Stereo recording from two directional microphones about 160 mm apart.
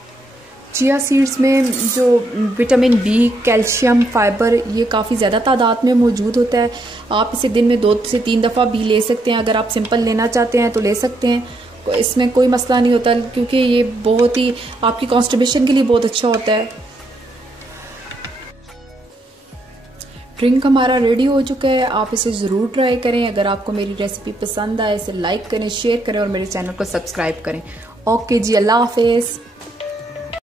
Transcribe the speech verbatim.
Chia seeds में जो vitamin B, calcium, fibre ये काफ़ी ज़्यादा तादाद में मौजूद होता है। आप इसे दिन में दो से तीन दफ़ा भी ले सकते हैं। अगर आप सिंपल लेना चाहते हैं तो ले सकते हैं, इसमें कोई मसला नहीं होता, क्योंकि ये बहुत ही आपकी कॉन्स्टिपेशन के लिए बहुत अच्छा होता है। ड्रिंक हमारा रेडी हो चुका है, आप इसे ज़रूर ट्राई करें। अगर आपको मेरी रेसिपी पसंद आए इसे लाइक करें, शेयर करें और मेरे चैनल को सब्सक्राइब करें। ओके जी, अल्लाह हाफिज़।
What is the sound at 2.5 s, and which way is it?
A woman's voice, 5° right (ahead or behind).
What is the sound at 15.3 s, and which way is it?
A woman's voice, 30° right (ahead or behind).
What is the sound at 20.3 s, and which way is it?
A woman's voice, 30° right (ahead or behind).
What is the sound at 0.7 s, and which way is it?
A woman's voice, 15° right (ahead or behind).